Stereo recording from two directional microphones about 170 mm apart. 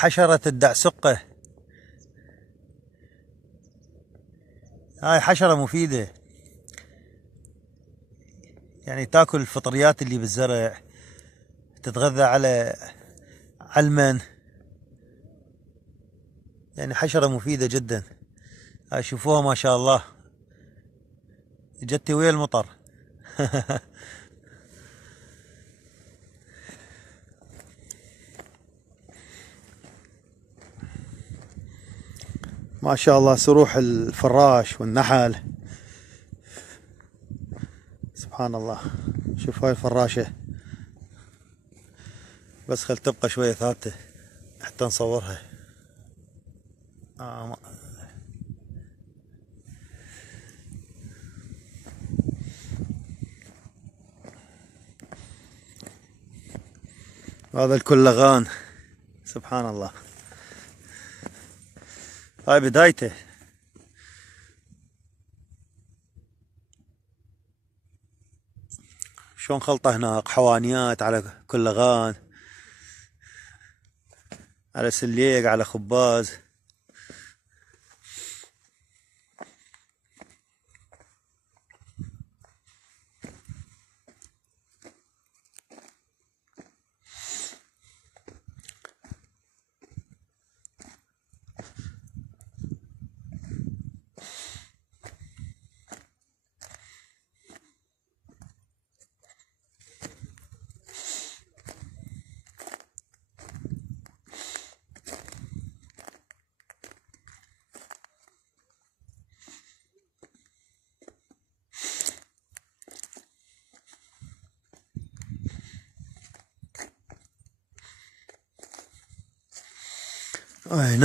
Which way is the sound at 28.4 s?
35° right (ahead or behind).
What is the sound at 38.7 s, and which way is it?
Speech, 5° left (ahead or behind).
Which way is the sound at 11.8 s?
5° right (ahead or behind).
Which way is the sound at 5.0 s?
Centre (ahead or behind).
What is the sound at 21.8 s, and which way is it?
Speech, centre (ahead or behind).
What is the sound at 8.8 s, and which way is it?
Speech, 5° right (ahead or behind).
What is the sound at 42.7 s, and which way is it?
Speech, 10° left (ahead or behind).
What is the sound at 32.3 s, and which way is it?
Speech, centre (ahead or behind).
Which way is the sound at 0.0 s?
5° right (ahead or behind).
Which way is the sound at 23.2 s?
Centre (ahead or behind).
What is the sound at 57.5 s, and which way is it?
Speech, 10° left (ahead or behind).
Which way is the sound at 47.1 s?
Centre (ahead or behind).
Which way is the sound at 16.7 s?
5° right (ahead or behind).